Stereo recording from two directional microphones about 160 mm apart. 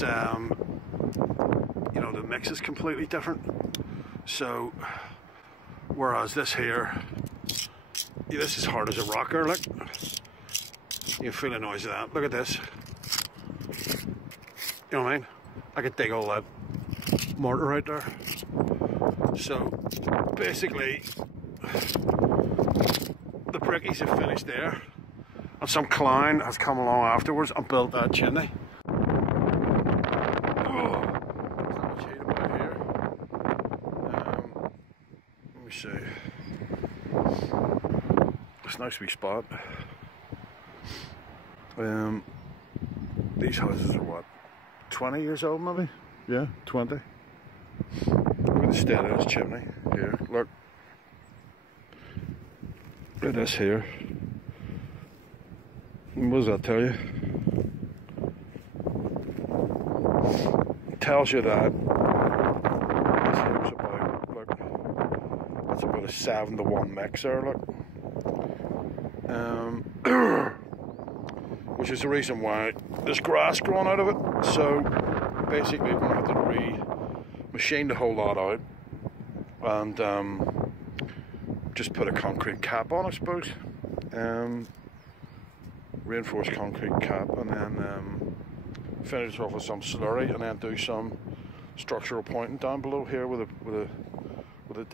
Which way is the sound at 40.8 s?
Centre (ahead or behind).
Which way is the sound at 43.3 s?
15° left (ahead or behind).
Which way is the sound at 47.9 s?
15° left (ahead or behind).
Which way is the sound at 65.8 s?
15° left (ahead or behind).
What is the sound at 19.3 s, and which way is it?
Speech, centre (ahead or behind).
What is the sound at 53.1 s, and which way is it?
Speech, 5° left (ahead or behind).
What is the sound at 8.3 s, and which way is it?
Speech, centre (ahead or behind).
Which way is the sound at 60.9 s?
10° left (ahead or behind).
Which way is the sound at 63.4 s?
15° left (ahead or behind).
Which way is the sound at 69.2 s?
Centre (ahead or behind).